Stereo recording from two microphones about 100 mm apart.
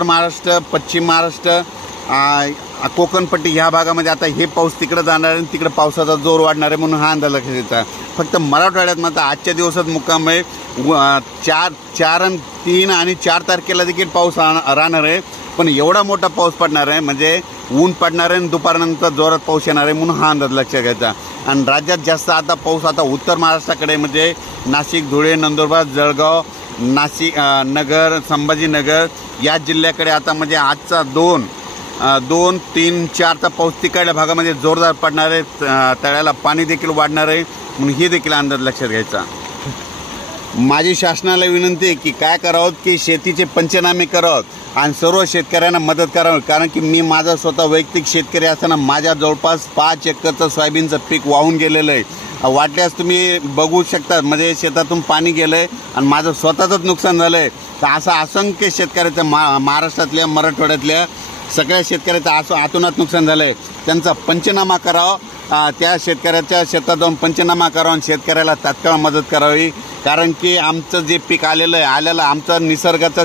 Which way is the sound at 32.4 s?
45° left (ahead or behind).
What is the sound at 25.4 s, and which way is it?
Speech, 45° left (ahead or behind).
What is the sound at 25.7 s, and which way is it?
Speech, 30° left (ahead or behind).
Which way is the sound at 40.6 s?
35° left (ahead or behind).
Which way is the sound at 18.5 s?
35° left (ahead or behind).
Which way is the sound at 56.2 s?
50° left (ahead or behind).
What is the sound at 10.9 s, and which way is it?
Speech, 35° left (ahead or behind).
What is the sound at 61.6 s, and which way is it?
Speech, 55° left (ahead or behind).